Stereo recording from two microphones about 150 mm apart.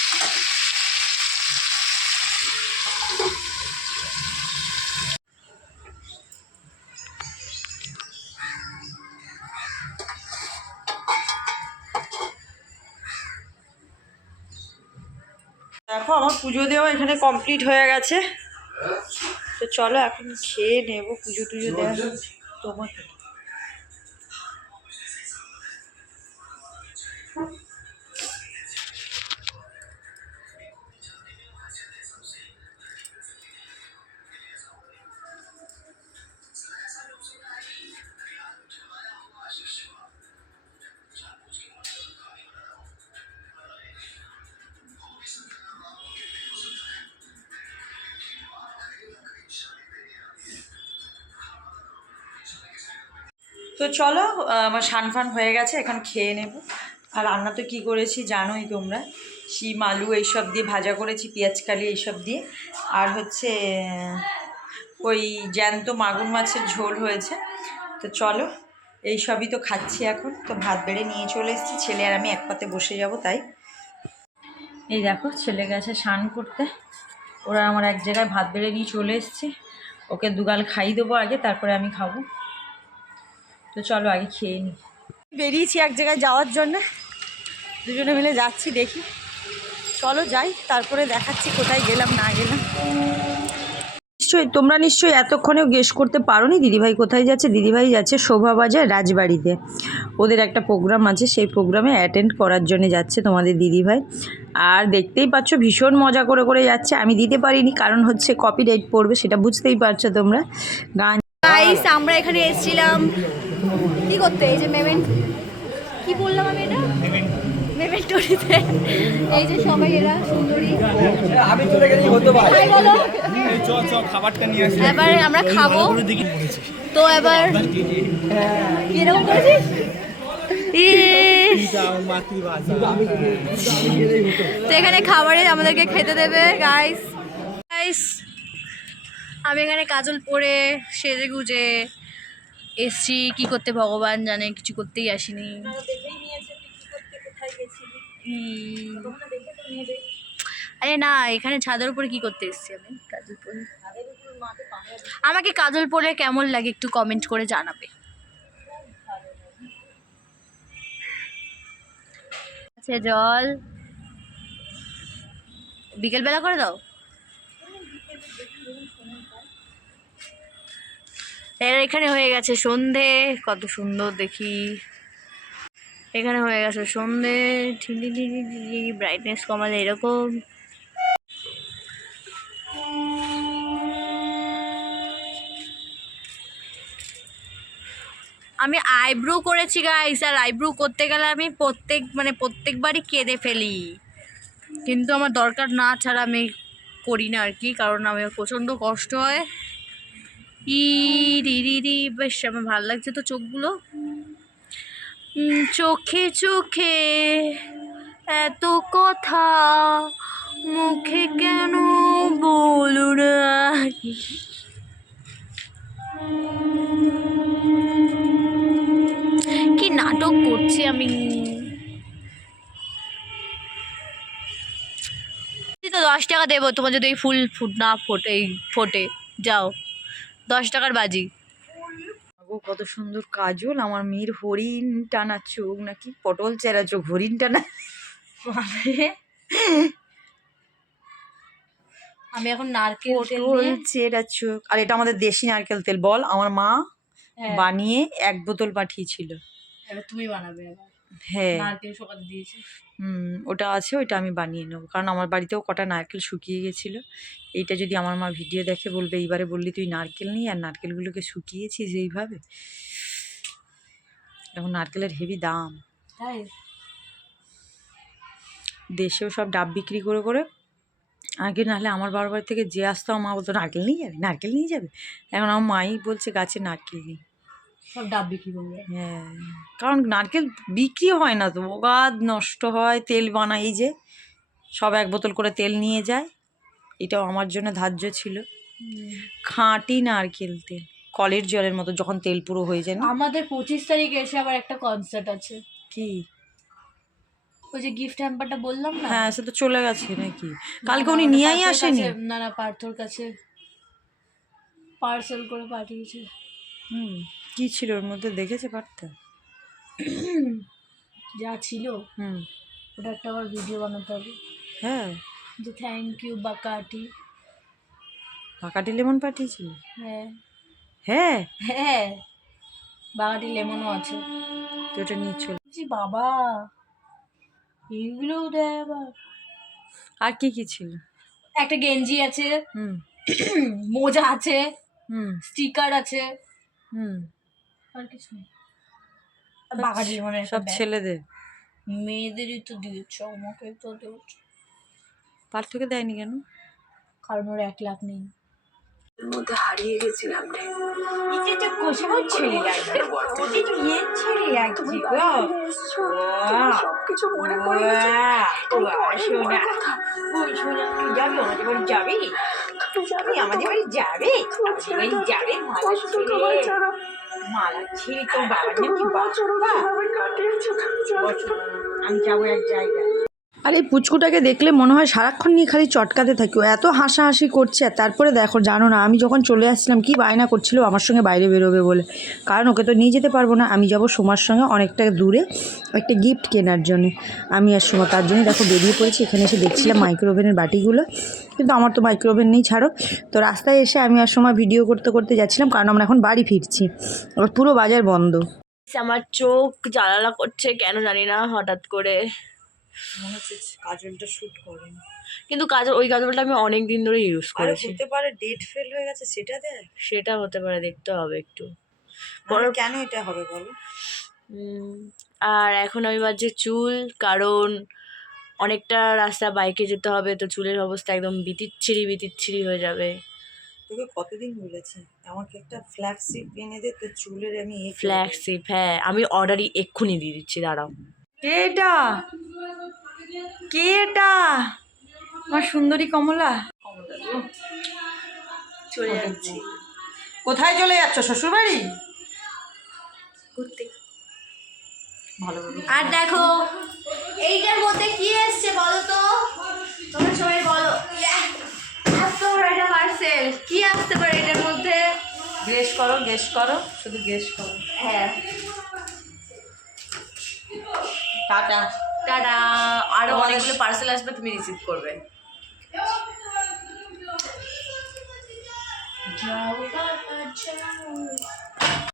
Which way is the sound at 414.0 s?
35° left (ahead or behind).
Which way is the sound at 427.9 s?
30° left (ahead or behind).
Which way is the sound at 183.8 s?
55° right (ahead or behind).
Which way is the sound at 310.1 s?
5° right (ahead or behind).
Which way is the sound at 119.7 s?
50° left (ahead or behind).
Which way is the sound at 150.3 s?
10° right (ahead or behind).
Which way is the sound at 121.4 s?
50° left (ahead or behind).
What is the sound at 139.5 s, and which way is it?
Speech, 10° right (ahead or behind).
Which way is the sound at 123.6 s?
45° right (ahead or behind).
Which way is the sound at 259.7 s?
10° right (ahead or behind).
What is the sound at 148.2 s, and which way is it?
Speech, 5° right (ahead or behind).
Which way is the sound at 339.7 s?
5° right (ahead or behind).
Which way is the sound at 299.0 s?
10° right (ahead or behind).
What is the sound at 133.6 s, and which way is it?
Speech, 20° right (ahead or behind).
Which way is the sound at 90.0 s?
15° right (ahead or behind).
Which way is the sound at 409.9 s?
35° left (ahead or behind).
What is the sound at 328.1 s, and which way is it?
A woman's voice, 5° left (ahead or behind).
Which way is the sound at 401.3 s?
35° left (ahead or behind).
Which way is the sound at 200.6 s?
Centre (ahead or behind).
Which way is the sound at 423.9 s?
10° left (ahead or behind).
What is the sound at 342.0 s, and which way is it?
Speech, 15° left (ahead or behind).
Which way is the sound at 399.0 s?
30° left (ahead or behind).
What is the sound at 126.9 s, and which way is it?
Speech, 5° right (ahead or behind).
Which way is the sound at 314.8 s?
10° right (ahead or behind).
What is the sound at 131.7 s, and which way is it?
Speech, 15° right (ahead or behind).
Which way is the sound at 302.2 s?
10° left (ahead or behind).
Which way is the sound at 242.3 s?
10° right (ahead or behind).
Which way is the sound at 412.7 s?
Centre (ahead or behind).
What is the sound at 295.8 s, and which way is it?
Speech, 10° right (ahead or behind).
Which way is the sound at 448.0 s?
5° left (ahead or behind).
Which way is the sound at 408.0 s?
10° left (ahead or behind).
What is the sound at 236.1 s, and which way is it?
Speech, 20° right (ahead or behind).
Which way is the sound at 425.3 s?
15° left (ahead or behind).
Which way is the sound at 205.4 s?
15° left (ahead or behind).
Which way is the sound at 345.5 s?
Centre (ahead or behind).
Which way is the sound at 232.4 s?
20° right (ahead or behind).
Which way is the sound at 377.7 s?
25° right (ahead or behind).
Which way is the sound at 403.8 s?
20° left (ahead or behind).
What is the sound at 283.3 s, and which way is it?
Speech, 10° right (ahead or behind).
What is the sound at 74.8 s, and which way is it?
Speech, 10° right (ahead or behind).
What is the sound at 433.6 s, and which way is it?
Speech, 15° right (ahead or behind).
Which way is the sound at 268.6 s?
10° right (ahead or behind).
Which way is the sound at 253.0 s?
5° right (ahead or behind).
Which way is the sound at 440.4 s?
15° right (ahead or behind).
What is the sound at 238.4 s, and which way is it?
A woman's voice, 15° left (ahead or behind).